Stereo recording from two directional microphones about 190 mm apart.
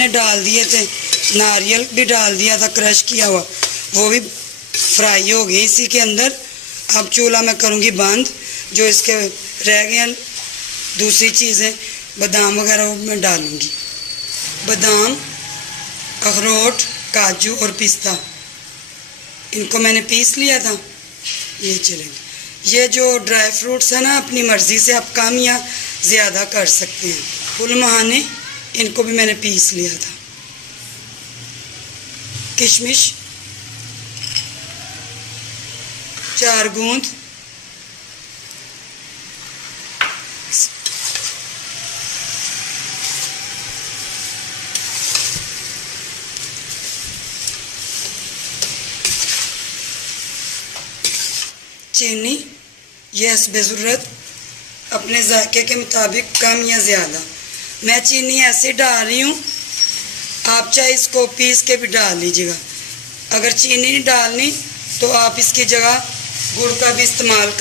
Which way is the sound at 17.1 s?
45° left (ahead or behind).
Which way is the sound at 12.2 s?
50° left (ahead or behind).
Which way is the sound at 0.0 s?
35° left (ahead or behind).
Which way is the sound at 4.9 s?
35° left (ahead or behind).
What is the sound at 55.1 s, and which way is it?
Speech, 60° left (ahead or behind).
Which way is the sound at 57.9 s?
50° left (ahead or behind).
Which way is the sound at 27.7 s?
45° left (ahead or behind).